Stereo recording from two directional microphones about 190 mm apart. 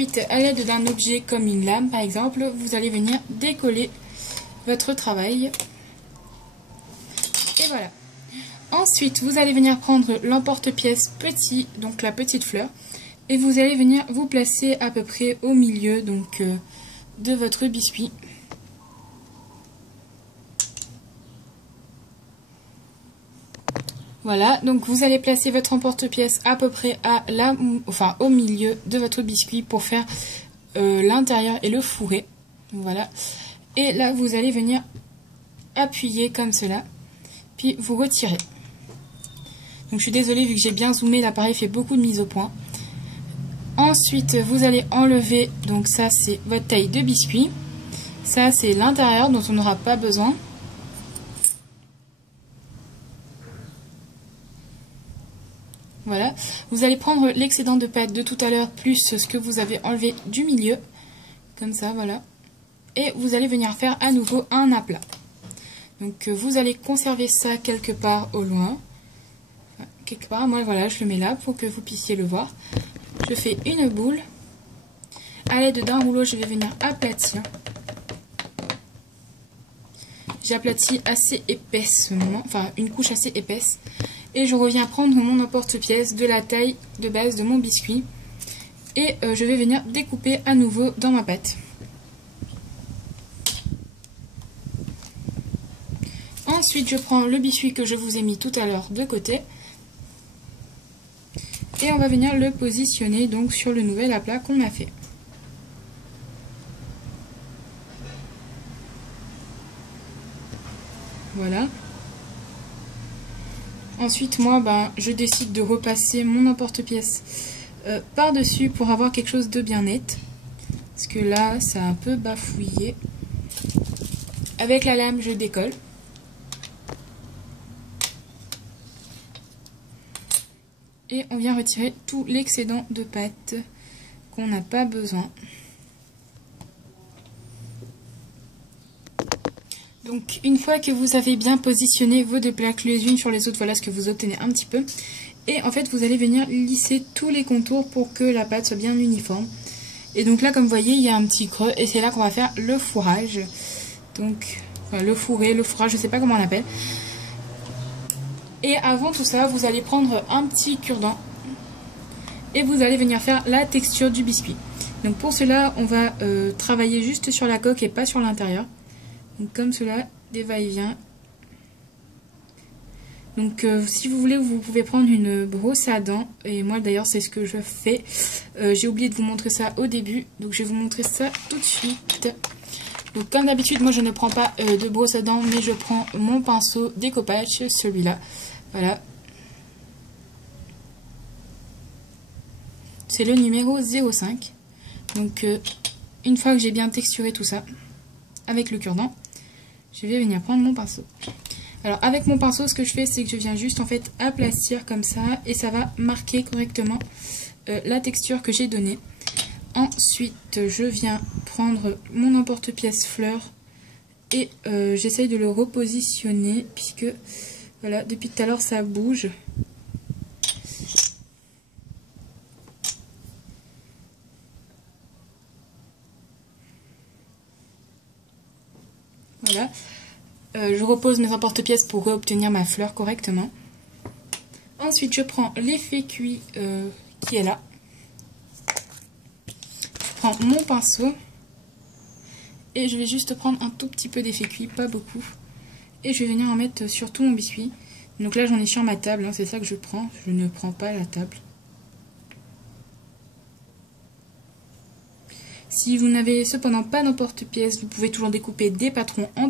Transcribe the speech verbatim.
Ensuite, à l'aide d'un objet comme une lame par exemple, vous allez venir décoller votre travail. Et voilà. Ensuite, vous allez venir prendre l'emporte-pièce petit, donc la petite fleur, et vous allez venir vous placer à peu près au milieu donc euh, de votre biscuit. Voilà, donc vous allez placer votre emporte-pièce à peu près à la, enfin au milieu de votre biscuit pour faire euh, l'intérieur et le fourré. Voilà. Et là, vous allez venir appuyer comme cela, puis vous retirez. Donc je suis désolée, vu que j'ai bien zoomé, l'appareil fait beaucoup de mise au point. Ensuite, vous allez enlever, donc ça c'est votre taille de biscuit. Ça c'est l'intérieur dont on n'aura pas besoin. Voilà, vous allez prendre l'excédent de pâte de tout à l'heure plus ce que vous avez enlevé du milieu, comme ça, voilà. Et vous allez venir faire à nouveau un aplat. Donc vous allez conserver ça quelque part au loin. Enfin, quelque part, moi voilà, je le mets là pour que vous puissiez le voir. Je fais une boule. À l'aide d'un rouleau, je vais venir aplatir. J'aplatis assez épaissement, enfin une couche assez épaisse. Et je reviens prendre mon emporte-pièce de la taille de base de mon biscuit. Et euh, je vais venir découper à nouveau dans ma pâte. Ensuite, je prends le biscuit que je vous ai mis tout à l'heure de côté. Et on va venir le positionner donc sur le nouvel aplat qu'on a fait. Voilà. Ensuite, moi, ben, je décide de repasser mon emporte-pièce euh, par-dessus pour avoir quelque chose de bien net. Parce que là, ça a un peu bafouillé. Avec la lame, je décolle. Et on vient retirer tout l'excédent de pâte qu'on n'a pas besoin. Donc une fois que vous avez bien positionné vos deux plaques les unes sur les autres, voilà ce que vous obtenez un petit peu. Et en fait vous allez venir lisser tous les contours pour que la pâte soit bien uniforme. Et donc là comme vous voyez il y a un petit creux et c'est là qu'on va faire le fourrage. Donc enfin, le fourré, le fourrage, je sais pas comment on appelle. Et avant tout ça vous allez prendre un petit cure-dent et vous allez venir faire la texture du biscuit. Donc pour cela on va euh, travailler juste sur la coque et pas sur l'intérieur. Donc comme cela, des va-et-vient. Donc euh, si vous voulez, vous pouvez prendre une brosse à dents. Et moi d'ailleurs c'est ce que je fais. Euh, J'ai oublié de vous montrer ça au début. Donc je vais vous montrer ça tout de suite. Donc comme d'habitude, moi je ne prends pas euh, de brosse à dents. Mais je prends mon pinceau découpage, celui-là. Voilà. C'est le numéro zéro cinq. Donc euh, une fois que j'ai bien texturé tout ça avec le cure-dent, je vais venir prendre mon pinceau. Alors avec mon pinceau, ce que je fais, c'est que je viens juste en fait aplatir comme ça et ça va marquer correctement euh, la texture que j'ai donnée. Ensuite, je viens prendre mon emporte-pièce fleur et euh, j'essaye de le repositionner puisque voilà, depuis tout à l'heure ça bouge. Voilà, euh, je repose mes emporte-pièces pour obtenir ma fleur correctement. Ensuite, je prends l'effet cuit euh, qui est là. Je prends mon pinceau et je vais juste prendre un tout petit peu d'effet cuit, pas beaucoup. Et je vais venir en mettre sur tout mon biscuit. Donc là, j'en ai sur ma table, hein, c'est ça que je prends. Je ne prends pas la table. Si vous n'avez cependant pas d'emporte-pièce, vous pouvez toujours découper des patrons en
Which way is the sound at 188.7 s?
40° right (ahead or behind).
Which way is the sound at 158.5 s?
45° right (ahead or behind).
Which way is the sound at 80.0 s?
40° right (ahead or behind).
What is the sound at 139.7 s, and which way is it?
Speech, 35° right (ahead or behind).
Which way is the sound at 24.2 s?
35° right (ahead or behind).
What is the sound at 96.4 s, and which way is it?
A woman's voice, 45° right (ahead or behind).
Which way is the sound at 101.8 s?
45° right (ahead or behind).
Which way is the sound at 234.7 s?
45° right (ahead or behind).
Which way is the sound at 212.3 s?
45° right (ahead or behind).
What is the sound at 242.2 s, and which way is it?
Speech, 45° right (ahead or behind).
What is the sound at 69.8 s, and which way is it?
Speech, 40° right (ahead or behind).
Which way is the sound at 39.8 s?
40° right (ahead or behind).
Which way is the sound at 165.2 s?
45° right (ahead or behind).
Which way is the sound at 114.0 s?
45° right (ahead or behind).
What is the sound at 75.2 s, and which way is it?
Speech, 40° right (ahead or behind).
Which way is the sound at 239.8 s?
40° right (ahead or behind).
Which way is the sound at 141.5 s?
40° right (ahead or behind).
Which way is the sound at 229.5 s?
45° right (ahead or behind).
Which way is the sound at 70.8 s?
40° right (ahead or behind).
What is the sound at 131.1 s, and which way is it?
Speech, 45° right (ahead or behind).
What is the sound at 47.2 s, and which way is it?
A woman's voice, 35° right (ahead or behind).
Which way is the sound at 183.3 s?
40° right (ahead or behind).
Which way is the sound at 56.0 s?
40° right (ahead or behind).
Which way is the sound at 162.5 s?
45° right (ahead or behind).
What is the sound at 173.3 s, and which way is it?
Speech, 45° right (ahead or behind).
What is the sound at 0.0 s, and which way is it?
A woman's voice, 45° right (ahead or behind).